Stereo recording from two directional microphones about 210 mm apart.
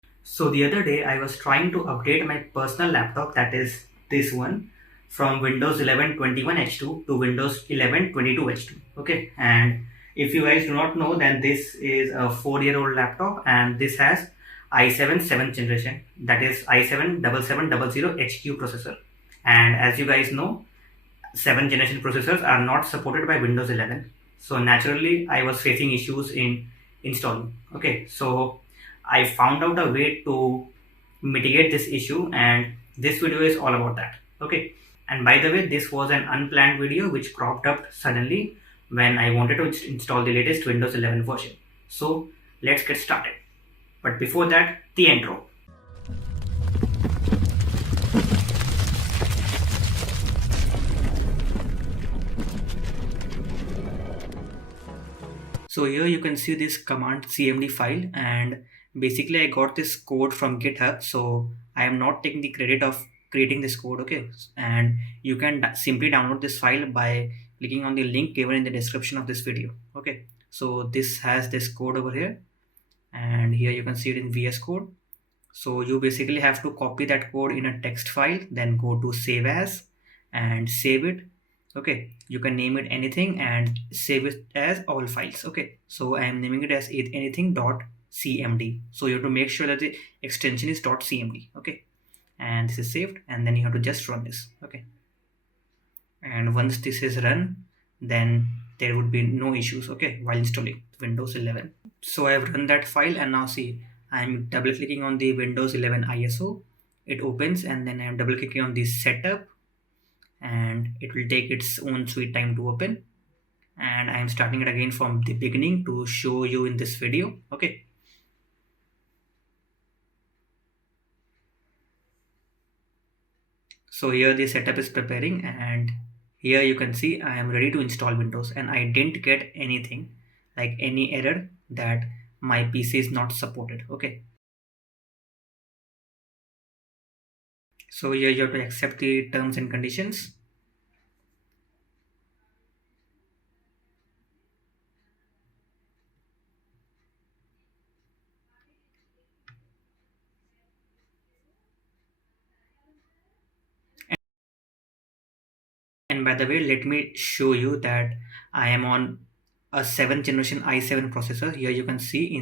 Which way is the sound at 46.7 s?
Centre (ahead or behind).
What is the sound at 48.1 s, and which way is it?
Wild animals, centre (ahead or behind).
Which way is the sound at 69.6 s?
35° right (ahead or behind).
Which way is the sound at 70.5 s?
35° right (ahead or behind).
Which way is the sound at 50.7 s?
Centre (ahead or behind).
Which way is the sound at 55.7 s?
35° right (ahead or behind).